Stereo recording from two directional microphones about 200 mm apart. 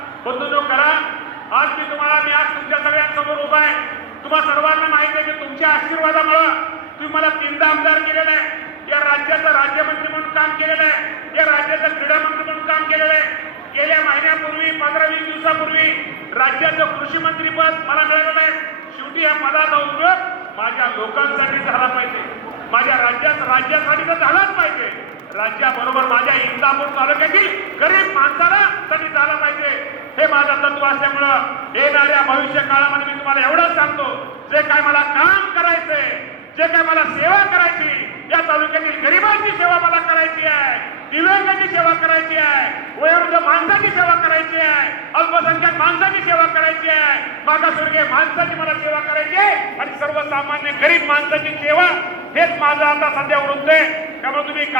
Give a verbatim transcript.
बंधुजो करा. आज मी तुम्हाला मी आज तुमच्या सगळ्यांसमोर उभा आहे. तुम्हा सर्वांना माहिती आहे की तुमच्या आशीर्वादामुळे तुम्ही मला तीनदा आमदार केलेलं आहे. या राज्याचं राज्यमंत्री म्हणून काम केलेलं आहे. या राज्याचं क्रीडा मंत्री म्हणून काम केलेलं आहे. गेल्या महिन्यापूर्वी पंधरा वीस दिवसापूर्वी राज्याचं कृषी मंत्री पद मला मिळालेलं आहे. शेवटी या पदाचा उपयोग माझ्या लोकांसाठी झाला पाहिजे, माझ्या राज्यात राज्यासाठी तर झालाच पाहिजे, राज्याबरोबर माझ्या इंदापूर तालुक्यातील गरीब माणसाला साठी झाला पाहिजे. हे माझं तत्व असल्यामुळं येणाऱ्या भविष्य काळामध्ये मी तुम्हाला एवढंच सांगतो, जे काय मला काम करायचंय, जे काय मला सेवा करायची, या तालुक्यातील गरिबांची सेवा मला करायची आहे, दिव्यांगांची सेवा करायची आहे, वयोवृद्ध माणसाची सेवा करायची आहे, अल्पसंख्याक माणसाची सेवा करायची आहे, मागासवर्गीय माणसाची मला सेवा करायची आहे आणि सर्वसामान्य गरीब माणसाची सेवा हेच माझं आता सध्या वृत्त आहे. त्यामुळे तुम्ही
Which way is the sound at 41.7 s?
30° left (ahead or behind).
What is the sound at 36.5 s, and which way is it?
A man's voice, 25° left (ahead or behind).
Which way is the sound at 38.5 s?
25° left (ahead or behind).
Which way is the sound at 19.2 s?
25° left (ahead or behind).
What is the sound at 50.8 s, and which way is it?
A man's voice, 5° left (ahead or behind).